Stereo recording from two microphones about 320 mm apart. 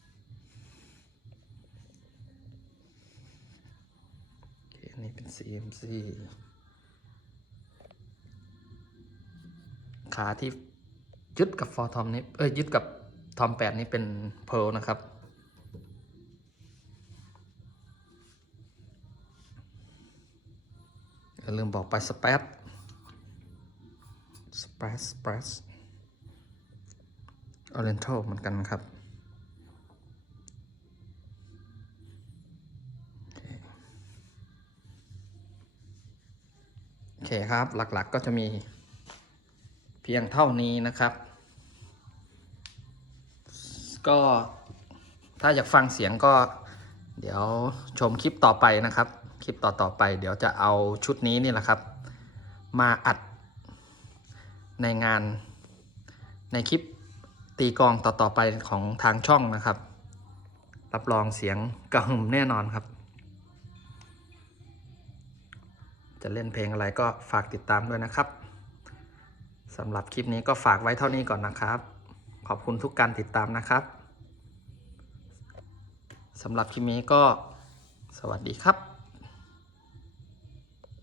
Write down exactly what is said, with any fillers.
โอเคนี่เป็น ซี เอ็ม ซี ขาที่ยึดกับฟอร์ทอมนี้เอ้ยยึดกับทอมแปดนี้เป็นเพิร์ลนะครับอย่าลืมบอกไปสเปซสเปซสเปซออเรนทัลเหมือนกันครับโอเคครับหลักๆก็จะมีเพียงเท่านี้นะครับก็ถ้าอยากฟังเสียงก็เดี๋ยวชมคลิปต่อไปนะครับคลิปต่อๆไปเดี๋ยวจะเอาชุดนี้นี่แหละครับมาอัดในงานในคลิปตีกลองต่อๆไปของทางช่องนะครับรับรองเสียงกระหึ่มแน่นอนครับจะเล่นเพลงอะไรก็ฝากติดตามด้วยนะครับสำหรับคลิปนี้ก็ฝากไว้เท่านี้ก่อนนะครับขอบคุณทุกการติดตามนะครับสำหรับคลิปนี้ก็สวัสดีครับ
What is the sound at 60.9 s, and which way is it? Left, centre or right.
Speech, centre.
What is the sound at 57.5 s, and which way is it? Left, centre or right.
Speech, centre.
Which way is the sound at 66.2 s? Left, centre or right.
Centre.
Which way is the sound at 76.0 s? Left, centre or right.
Centre.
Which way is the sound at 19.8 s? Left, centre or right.
Centre.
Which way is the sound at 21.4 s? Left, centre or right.
Centre.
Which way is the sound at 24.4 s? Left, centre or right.
Centre.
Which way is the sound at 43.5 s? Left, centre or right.
Centre.